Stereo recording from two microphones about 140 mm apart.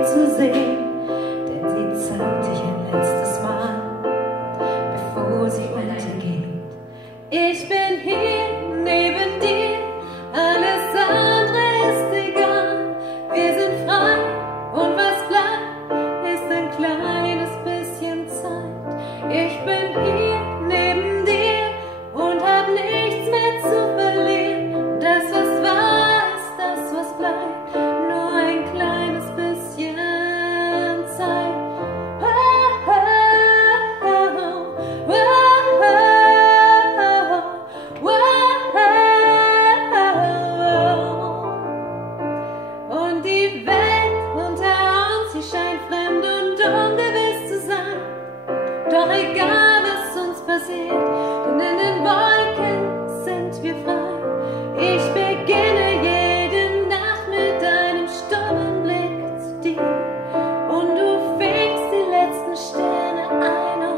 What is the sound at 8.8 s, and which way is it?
Music, 30° right (ahead or behind).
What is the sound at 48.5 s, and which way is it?
Music, 30° right (ahead or behind).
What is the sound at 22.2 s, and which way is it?
Music, 30° right (ahead or behind).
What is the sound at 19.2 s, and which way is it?
Music, 30° right (ahead or behind).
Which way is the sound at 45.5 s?
30° right (ahead or behind).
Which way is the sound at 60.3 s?
25° right (ahead or behind).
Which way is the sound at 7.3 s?
30° right (ahead or behind).